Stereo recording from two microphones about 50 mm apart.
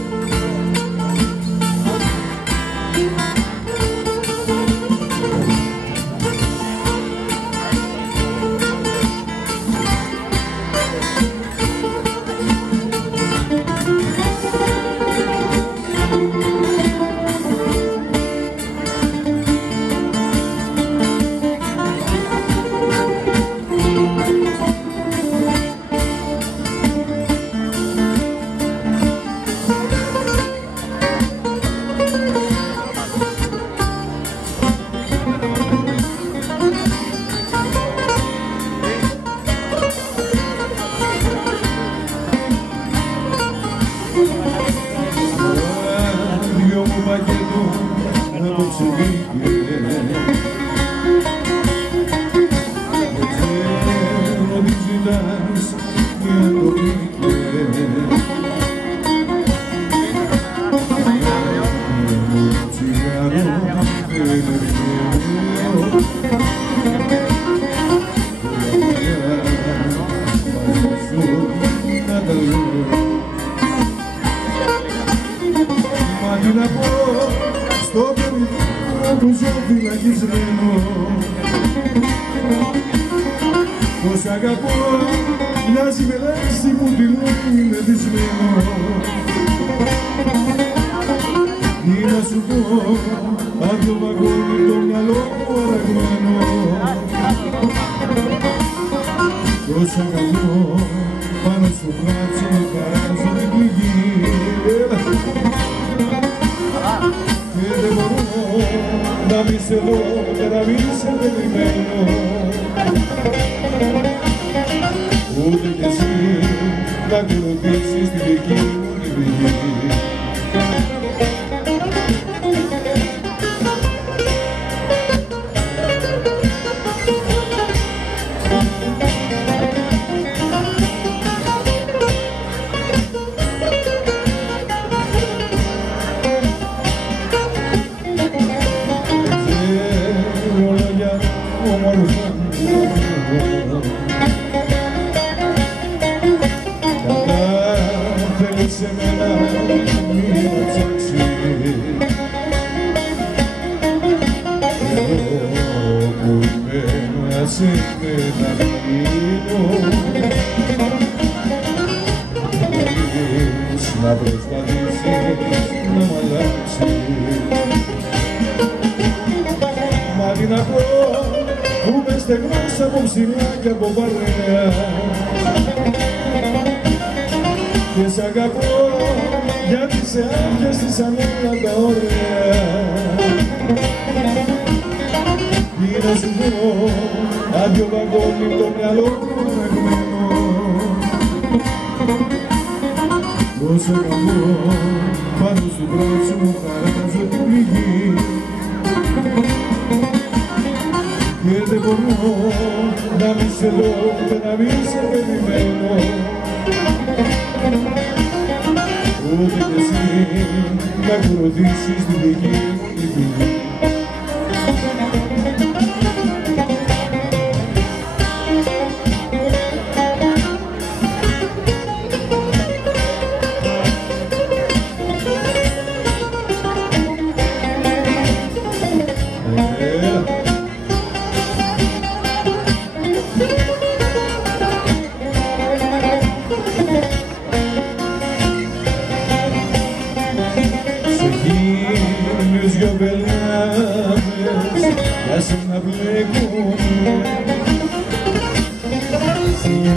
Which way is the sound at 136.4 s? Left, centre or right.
Centre.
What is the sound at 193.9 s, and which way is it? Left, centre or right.
Music, centre.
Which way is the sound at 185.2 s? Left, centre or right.
Centre.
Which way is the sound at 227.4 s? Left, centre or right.
Centre.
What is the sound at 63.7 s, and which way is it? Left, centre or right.
Music, centre.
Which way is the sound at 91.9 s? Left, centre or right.
Centre.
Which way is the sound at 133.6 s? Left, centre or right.
Centre.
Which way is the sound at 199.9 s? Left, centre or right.
Centre.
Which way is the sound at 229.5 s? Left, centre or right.
Centre.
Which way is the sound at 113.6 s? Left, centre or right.
Centre.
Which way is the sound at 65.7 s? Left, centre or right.
Centre.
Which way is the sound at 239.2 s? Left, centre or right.
Centre.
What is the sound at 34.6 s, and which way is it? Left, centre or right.
Music, centre.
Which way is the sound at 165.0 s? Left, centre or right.
Centre.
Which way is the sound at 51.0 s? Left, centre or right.
Centre.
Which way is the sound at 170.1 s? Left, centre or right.
Centre.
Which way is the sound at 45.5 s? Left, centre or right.
Centre.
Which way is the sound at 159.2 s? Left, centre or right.
Centre.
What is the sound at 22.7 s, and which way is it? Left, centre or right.
Music, centre.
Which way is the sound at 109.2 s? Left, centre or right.
Centre.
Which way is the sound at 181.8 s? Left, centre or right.
Centre.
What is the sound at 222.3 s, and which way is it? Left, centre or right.
Music, centre.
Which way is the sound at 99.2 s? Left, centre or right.
Centre.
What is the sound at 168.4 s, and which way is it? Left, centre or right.
Music, centre.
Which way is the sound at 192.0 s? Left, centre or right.
Centre.